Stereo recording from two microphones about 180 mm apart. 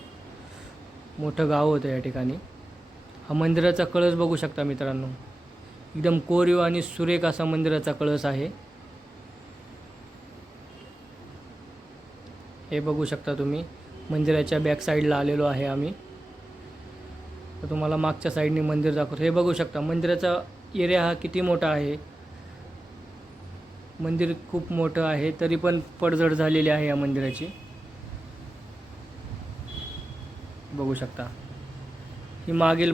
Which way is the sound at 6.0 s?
5° right (ahead or behind).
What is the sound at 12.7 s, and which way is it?
A man's voice, 5° right (ahead or behind).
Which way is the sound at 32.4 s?
5° right (ahead or behind).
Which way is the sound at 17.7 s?
5° right (ahead or behind).